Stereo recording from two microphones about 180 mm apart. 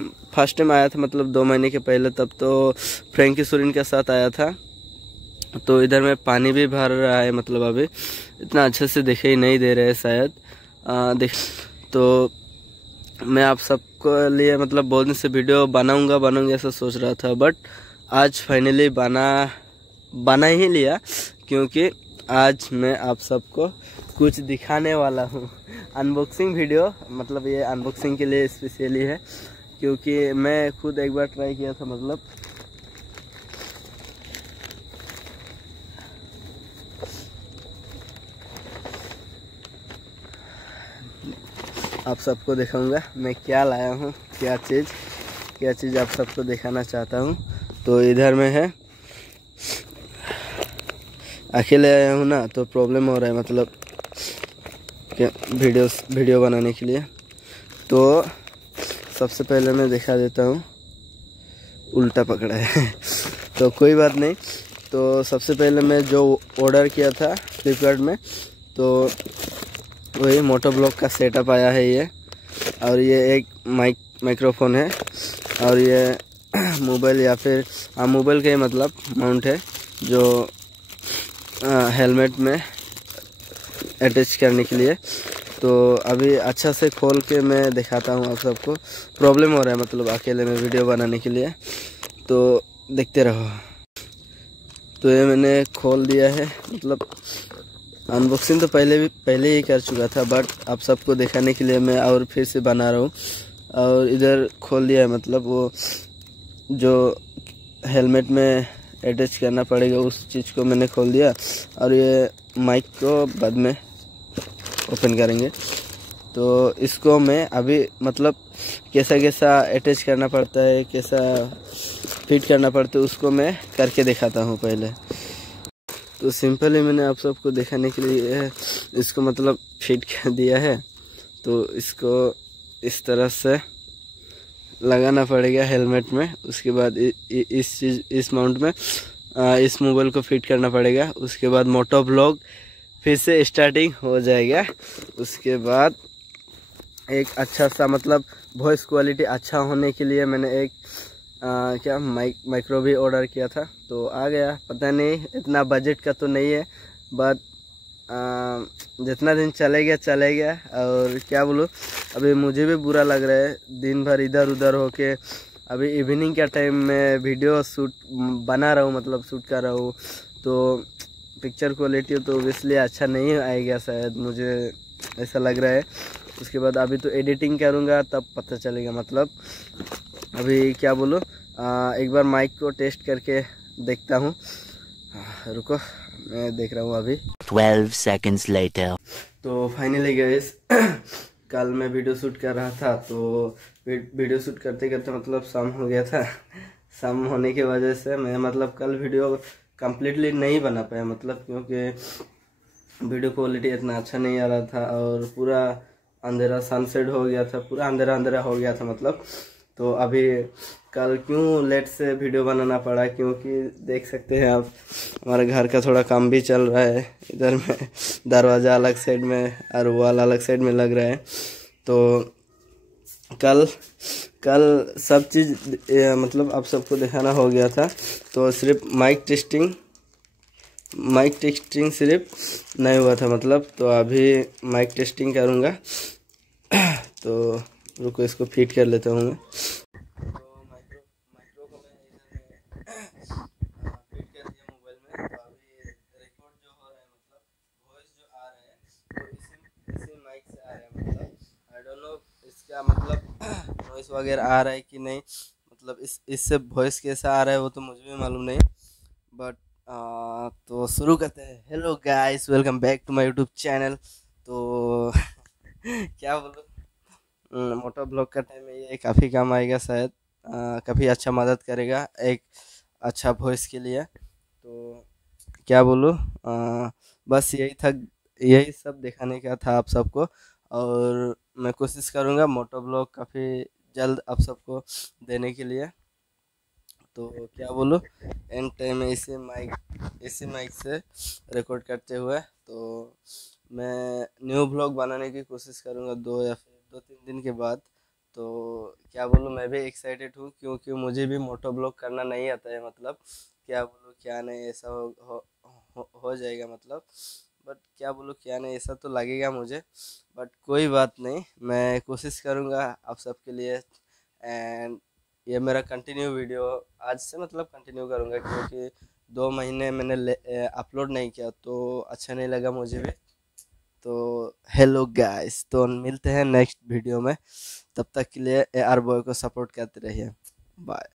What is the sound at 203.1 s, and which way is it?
Speech, 5° left (ahead or behind).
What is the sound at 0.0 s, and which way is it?
Speech, 5° left (ahead or behind).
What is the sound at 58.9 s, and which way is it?
Speech, 20° left (ahead or behind).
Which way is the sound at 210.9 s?
10° left (ahead or behind).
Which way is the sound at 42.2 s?
15° left (ahead or behind).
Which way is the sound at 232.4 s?
15° left (ahead or behind).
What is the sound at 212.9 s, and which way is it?
Speech, 5° left (ahead or behind).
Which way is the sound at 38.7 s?
20° left (ahead or behind).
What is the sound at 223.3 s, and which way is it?
Speech, centre (ahead or behind).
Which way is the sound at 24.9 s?
15° left (ahead or behind).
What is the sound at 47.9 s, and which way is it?
Speech, 5° right (ahead or behind).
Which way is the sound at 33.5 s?
25° left (ahead or behind).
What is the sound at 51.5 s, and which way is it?
Speech, centre (ahead or behind).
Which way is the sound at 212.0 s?
Centre (ahead or behind).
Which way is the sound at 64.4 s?
20° left (ahead or behind).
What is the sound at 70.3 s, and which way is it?
Speech, 20° left (ahead or behind).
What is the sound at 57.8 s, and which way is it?
Walk, 10° left (ahead or behind).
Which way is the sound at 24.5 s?
5° left (ahead or behind).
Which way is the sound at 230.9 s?
Centre (ahead or behind).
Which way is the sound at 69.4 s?
25° left (ahead or behind).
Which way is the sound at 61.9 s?
15° left (ahead or behind).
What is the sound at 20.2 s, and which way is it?
Speech, 15° left (ahead or behind).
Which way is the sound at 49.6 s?
Centre (ahead or behind).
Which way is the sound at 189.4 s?
Centre (ahead or behind).